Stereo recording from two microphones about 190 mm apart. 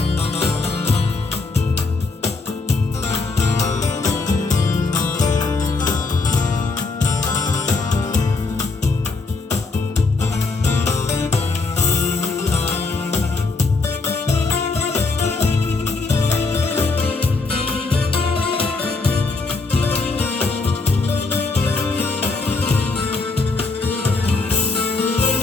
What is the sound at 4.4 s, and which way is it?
Music, 40° left (ahead or behind).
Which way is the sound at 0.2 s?
35° left (ahead or behind).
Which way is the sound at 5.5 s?
40° left (ahead or behind).